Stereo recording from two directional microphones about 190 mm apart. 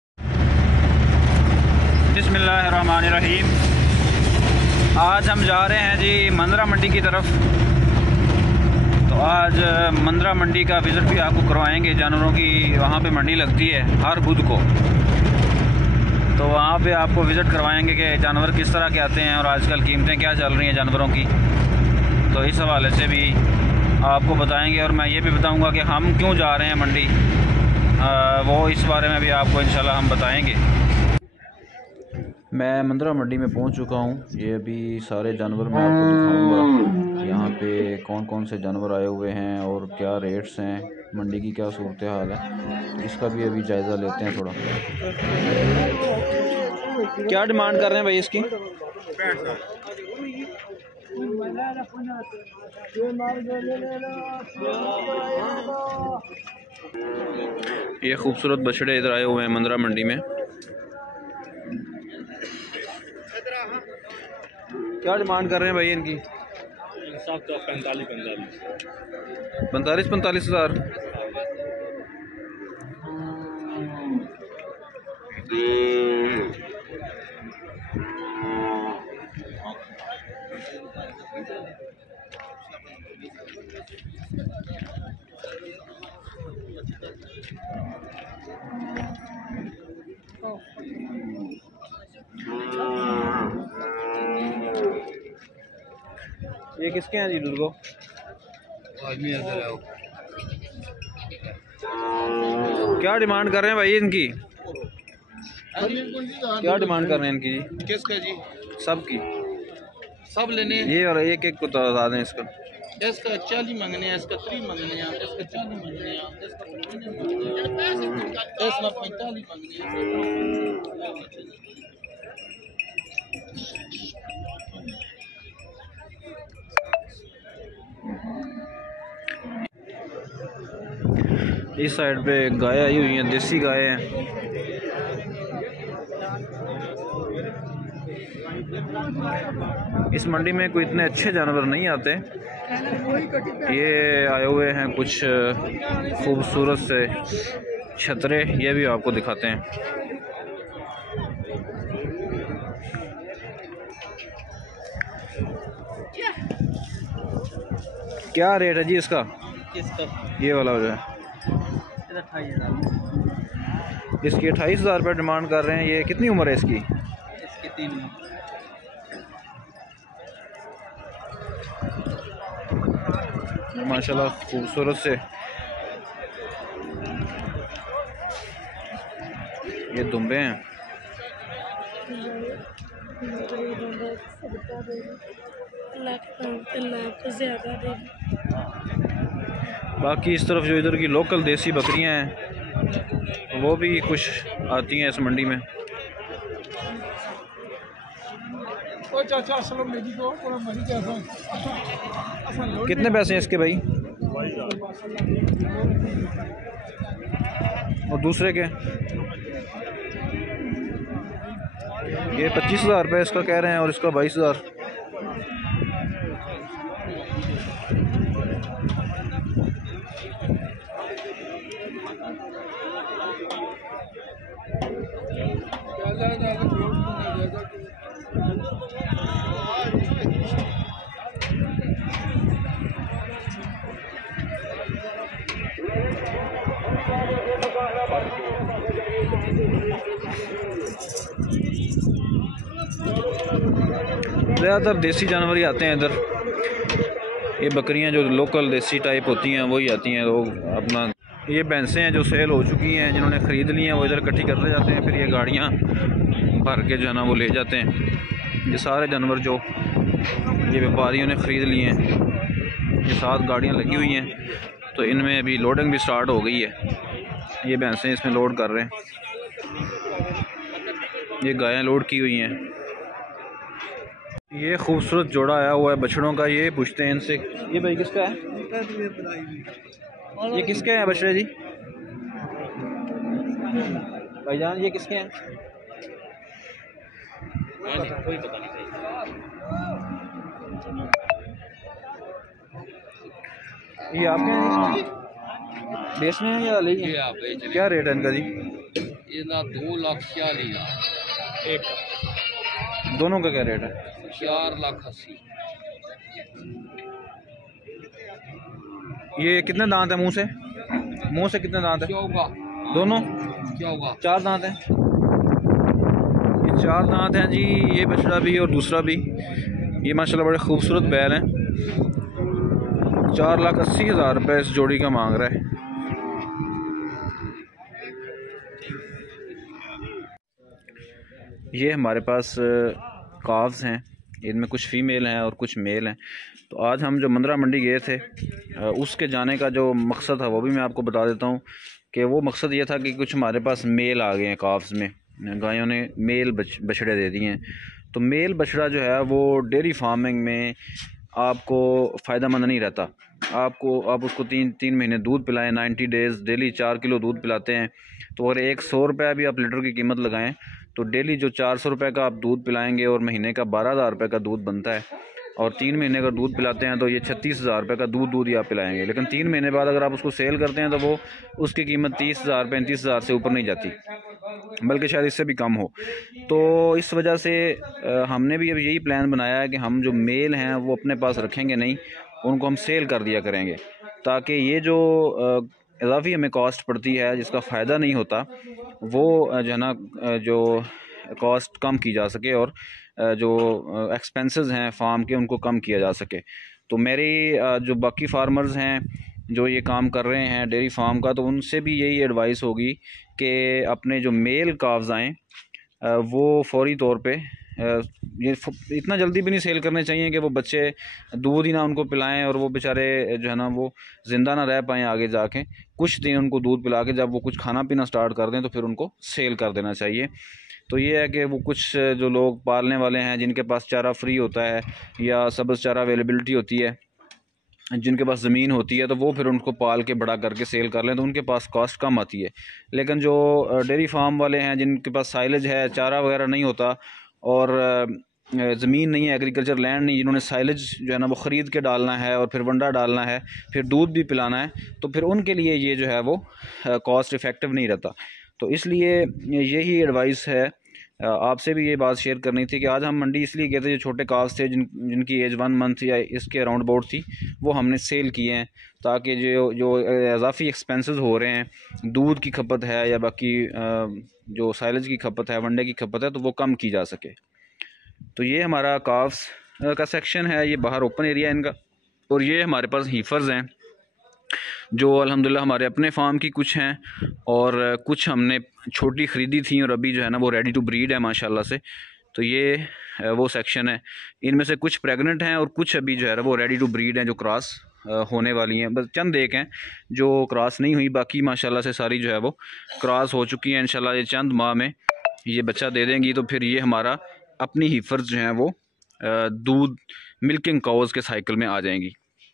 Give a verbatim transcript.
बिस्मिल्लाहिर्रहमानिर्रहीम। आज हम जा रहे हैं जी मंदरा मंडी की तरफ। तो आज मंदरा मंडी का विज़िट भी आपको करवाएंगे। जानवरों की वहाँ पे मंडी लगती है हर बुध को, तो वहाँ पे आपको विज़िट करवाएंगे कि जानवर किस तरह के आते हैं और आजकल कीमतें क्या चल रही हैं जानवरों की। तो इस हवाले से भी आपको बताएंगे और मैं ये भी बताऊँगा कि हम क्यों जा रहे हैं मंडी, आ, वो इस बारे में भी आपको इंशाल्लाह हम बताएंगे। मैं मंदरा मंडी में पहुंच चुका हूं। ये अभी सारे जानवर मैं आपको दिखाऊंगा, यहाँ पे कौन कौन से जानवर आए हुए हैं और क्या रेट्स हैं, मंडी की क्या सूरत हाल है, इसका भी अभी जायज़ा लेते हैं थोड़ा। क्या डिमांड कर रहे हैं भाई इसकी? ये खूबसूरत बछड़े इधर आए हुए हैं मंदरा मंडी में। क्या डिमांड कर रहे हैं भाई इनकी? पैंतालीस पैंतालीस पैंतालीस हज़ार। ये किसके हैं जी दुर्गो? आदमी क्या डिमांड कर रहे हैं भाई इनकी? क्या डिमांड कर रहे हैं इनकी जी? किसका जी? सब की सब लेने ये और एक एक को तो बता दें। इसका इसका चालीस मंगने हैं, इसका तीस मंगने हैं, इसका चालीस मंगने हैं, इसका पैंतालीस मंगने हैं। इस साइड पे गाय आई हुई हैं, देसी गाय हैं। इस मंडी में कोई इतने अच्छे जानवर नहीं आते। ये आए हुए हैं कुछ खूबसूरत से छतरे, ये भी आपको दिखाते हैं। क्या रेट है जी इसका? ये वाला जो है इसकी अट्ठाईस हज़ार रुपये डिमांड कर रहे हैं। ये कितनी उम्र है इसकी? इसकी तीन। माशाल्लाह खूबसूरत से ये दुम्बे हैं। बाकी इस तरफ जो इधर की लोकल देसी बकरियां हैं वो भी कुछ आती हैं इस मंडी में। कितने पैसे हैं इसके भाई? और दूसरे के ये पच्चीस हज़ार रुपये इसका कह रहे हैं और इसका बाईस हज़ार। ज़्यादातर देसी जानवर ही आते हैं इधर। ये बकरियां जो लोकल देसी टाइप होती हैं वही आती हैं। लोग अपना ये भैंसें हैं जो सेल हो चुकी हैं, जिन्होंने ख़रीद ली हैं, वो इधर इकट्ठी करते जाते हैं, फिर ये गाड़ियां भर के जो है ना वो ले जाते हैं। ये सारे जानवर जो ये व्यापारियों ने ख़रीद लिए हैं, ये सात गाड़ियाँ लगी हुई हैं, तो इनमें अभी लोडिंग भी स्टार्ट हो गई है। ये भैंसें इसमें लोड कर रहे हैं। ये गायें लोड की हुई हैं। ये खूबसूरत जोड़ा आया हुआ है बछड़ों का। ये पूछते हैं इनसे, ये भाई किसका है? ये किसके हैं बछड़े जी? भाईजान ये किसके हैं? कोई पता नहीं। ये आपके हैं? देश में है या ले? क्या रेट है इनका जी? ये ना दो लाख छियालीस एक। दोनों का क्या रेट है? चार लाख अस्सी। ये कितने दांत है मुंह से? मुंह से कितने दांत है? दोनों चार दांत हैं। ये चार दांत हैं जी। ये बछड़ा भी और दूसरा भी। ये माशाल्लाह बड़े खूबसूरत बैल हैं। चार लाख अस्सी हज़ार रुपये इस जोड़ी का मांग रहा है। ये हमारे पास काव्स हैं, इनमें कुछ फ़ीमेल हैं और कुछ मेल हैं। तो आज हम जो मंदरा मंडी गए थे उसके जाने का जो मकसद था वो भी मैं आपको बता देता हूँ कि वो मकसद ये था कि कुछ हमारे पास मेल आ गए हैं काव्स में। गायों ने मेल बच बछड़े दे दिए हैं। तो मेल बछड़ा जो है वो डेयरी फार्मिंग में आपको फ़ायदेमंद नहीं रहता। आपको आप उसको तीन तीन महीने दूध पिलाएं, नाइन्टी डेज़ डेली चार किलो दूध पिलाते हैं। तो अगर एक सौ रुपये भी आप लीटर की कीमत लगाएं तो डेली जो चार सौ रुपये का आप दूध पिलाएंगे और महीने का बारह हज़ार रुपये का दूध बनता है। और तीन महीने का दूध पिलाते हैं तो ये छत्तीस हज़ार रुपये का दूध दूध ही आप पिलाएंगे। लेकिन तीन महीने बाद अगर आप उसको सेल करते हैं तो वो उसकी कीमत तीस हज़ार पैंतीस हज़ार से ऊपर नहीं जाती, बल्कि शायद इससे भी कम हो। तो इस वजह से हमने भी अब यही प्लान बनाया है कि हम जो मेल हैं वो अपने पास रखेंगे नहीं, उनको हम सेल कर दिया करेंगे, ताकि ये जो इजाफी हमें कॉस्ट पड़ती है जिसका फ़ायदा नहीं होता वो जो है ना जो कॉस्ट कम की जा सके और जो एक्सपेंसेस हैं फार्म के उनको कम किया जा सके। तो मेरे जो बाकी फार्मर्स हैं जो ये काम कर रहे हैं डेयरी फार्म का, तो उनसे भी यही एडवाइस होगी कि अपने जो मेल काव्स आएँ वो फौरी तौर पे ये इतना जल्दी भी नहीं सेल करने चाहिए कि वो बच्चे दूध ही ना उनको पिलाएं और वो बेचारे जो है ना वो ज़िंदा ना रह पाएँ आगे जाके। कुछ दिन उनको दूध पिला के जब वो कुछ खाना पीना स्टार्ट कर दें तो फिर उनको सेल कर देना चाहिए। तो ये है कि वो कुछ जो लोग पालने वाले हैं जिनके पास चारा फ्री होता है या सब्ज़ चारा अवेलेबिलिटी होती है, जिनके पास ज़मीन होती है, तो वो फिर उनको पाल के बड़ा करके सेल कर लें तो उनके पास कॉस्ट कम आती है। लेकिन जो डेयरी फार्म वाले हैं जिनके पास साइलेज है, चारा वगैरह नहीं होता और ज़मीन नहीं है, एग्रीकल्चर लैंड नहीं, जिन्होंने साइलेज जो है ना वो ख़रीद के डालना है और फिर वंडा डालना है, फिर दूध भी पिलाना है, तो फिर उनके लिए ये जो है वो कॉस्ट इफ़ेक्टिव नहीं रहता। तो इसलिए यही एडवाइस है, आपसे भी ये बात शेयर करनी थी कि आज हम मंडी इसलिए गए थे जो छोटे काव्स थे जिन जिनकी एज वन मंथ या इसके अराउंड अबाउट थी वो हमने सेल किए हैं, ताकि जो जो इजाफी एक्सपेंसेस हो रहे हैं, दूध की खपत है या बाकी जो साइलेज की खपत है, वनडे की खपत है, तो वो कम की जा सके। तो ये हमारा काव्स का सेक्शन है, ये बाहर ओपन एरिया है इनका। और ये हमारे पास हीफर्स हैं जो अल्हम्दुलिल्लाह हमारे अपने फार्म की कुछ हैं और कुछ हमने छोटी ख़रीदी थी और अभी जो है ना वो रेडी टू ब्रीड है माशाल्लाह से। तो ये वो सेक्शन है, इनमें से कुछ प्रेग्नेंट हैं और कुछ अभी जो है वो रेडी टू ब्रीड हैं जो क्रॉस होने वाली हैं। बस चंद एक हैं जो क्रॉस नहीं हुई, बाकी माशाल्लाह से सारी जो है वो क्रॉस हो चुकी हैं। इंशाल्लाह ये चंद माह में ये बच्चा दे देंगी तो फिर ये हमारा अपनी हीफर्स जो हैं वो दूध मिल्किंग काउज़ के साइकिल में आ जाएंगी।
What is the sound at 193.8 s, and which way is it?
Speech, 5° right (ahead or behind).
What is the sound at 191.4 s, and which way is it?
A man's voice, 5° right (ahead or behind).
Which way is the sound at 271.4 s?
5° right (ahead or behind).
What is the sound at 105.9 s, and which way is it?
A man's voice, 20° left (ahead or behind).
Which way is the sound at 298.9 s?
60° right (ahead or behind).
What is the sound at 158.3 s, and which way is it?
Speech, 15° right (ahead or behind).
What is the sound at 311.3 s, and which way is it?
Speech, 20° right (ahead or behind).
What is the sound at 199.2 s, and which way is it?
A man's voice, 40° right (ahead or behind).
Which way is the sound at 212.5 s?
Centre (ahead or behind).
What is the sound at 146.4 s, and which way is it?
Speech, 10° right (ahead or behind).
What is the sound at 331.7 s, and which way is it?
Speech, 10° right (ahead or behind).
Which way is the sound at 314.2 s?
20° right (ahead or behind).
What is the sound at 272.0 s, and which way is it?
Speech, 10° left (ahead or behind).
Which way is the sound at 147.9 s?
10° right (ahead or behind).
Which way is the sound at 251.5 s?
10° right (ahead or behind).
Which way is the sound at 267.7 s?
10° right (ahead or behind).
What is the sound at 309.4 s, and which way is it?
A man's voice, 10° right (ahead or behind).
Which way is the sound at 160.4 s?
15° right (ahead or behind).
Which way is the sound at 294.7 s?
Centre (ahead or behind).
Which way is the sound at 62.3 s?
55° right (ahead or behind).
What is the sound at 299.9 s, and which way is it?
Music, 65° right (ahead or behind).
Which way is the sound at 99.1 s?
35° right (ahead or behind).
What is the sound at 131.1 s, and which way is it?
Speech, 5° right (ahead or behind).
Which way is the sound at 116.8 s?
40° right (ahead or behind).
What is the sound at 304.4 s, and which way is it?
A man's voice, 60° right (ahead or behind).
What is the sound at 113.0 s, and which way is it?
A man's voice, 65° right (ahead or behind).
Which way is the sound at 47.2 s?
25° right (ahead or behind).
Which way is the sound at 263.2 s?
10° right (ahead or behind).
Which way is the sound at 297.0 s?
60° right (ahead or behind).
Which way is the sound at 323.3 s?
5° right (ahead or behind).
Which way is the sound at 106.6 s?
25° right (ahead or behind).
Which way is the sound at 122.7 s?
65° right (ahead or behind).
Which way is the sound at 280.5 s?
20° right (ahead or behind).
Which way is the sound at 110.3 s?
65° right (ahead or behind).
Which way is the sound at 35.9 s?
20° right (ahead or behind).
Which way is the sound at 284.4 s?
20° right (ahead or behind).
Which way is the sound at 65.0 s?
20° right (ahead or behind).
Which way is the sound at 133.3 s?
20° right (ahead or behind).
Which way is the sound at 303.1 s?
15° right (ahead or behind).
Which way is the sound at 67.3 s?
55° right (ahead or behind).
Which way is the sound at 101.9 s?
15° left (ahead or behind).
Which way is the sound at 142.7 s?
40° left (ahead or behind).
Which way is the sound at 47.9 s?
25° right (ahead or behind).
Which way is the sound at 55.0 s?
15° right (ahead or behind).